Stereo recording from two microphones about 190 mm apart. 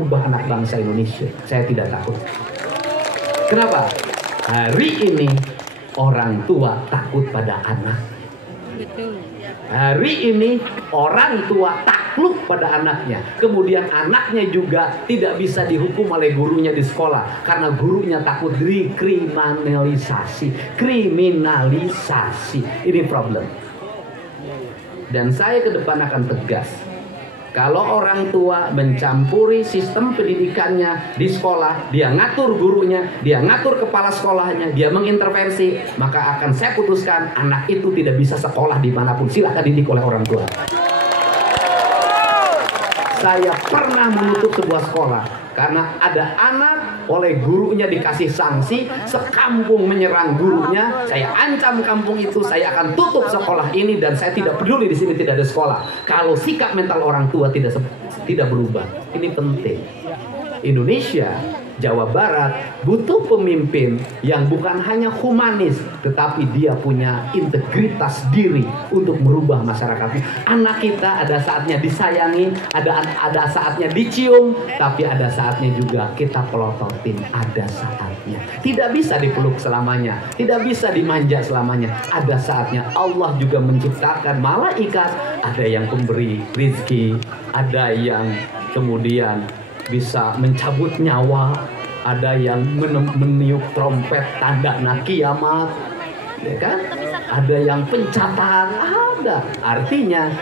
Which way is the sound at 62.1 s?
35° right (ahead or behind).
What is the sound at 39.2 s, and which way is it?
Speech, 35° right (ahead or behind).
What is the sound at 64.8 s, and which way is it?
Speech, 35° right (ahead or behind).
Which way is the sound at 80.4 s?
35° right (ahead or behind).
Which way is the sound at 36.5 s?
35° right (ahead or behind).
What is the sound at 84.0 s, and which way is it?
A woman's voice, 40° right (ahead or behind).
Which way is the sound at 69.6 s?
35° right (ahead or behind).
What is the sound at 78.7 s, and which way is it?
Speech, 35° right (ahead or behind).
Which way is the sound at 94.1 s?
40° right (ahead or behind).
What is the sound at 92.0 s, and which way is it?
A woman's voice, 35° right (ahead or behind).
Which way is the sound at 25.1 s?
35° right (ahead or behind).